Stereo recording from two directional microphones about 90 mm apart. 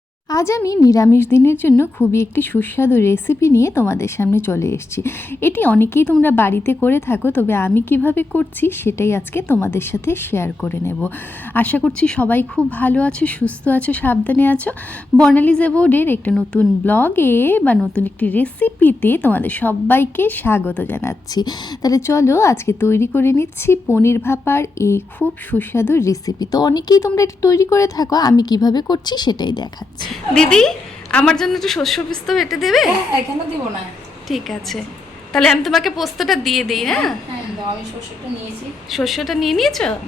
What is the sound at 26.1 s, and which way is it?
Speech, 45° left (ahead or behind).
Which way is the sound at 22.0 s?
30° left (ahead or behind).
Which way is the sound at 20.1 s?
20° left (ahead or behind).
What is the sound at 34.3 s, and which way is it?
A woman's voice, centre (ahead or behind).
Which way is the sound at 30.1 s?
5° left (ahead or behind).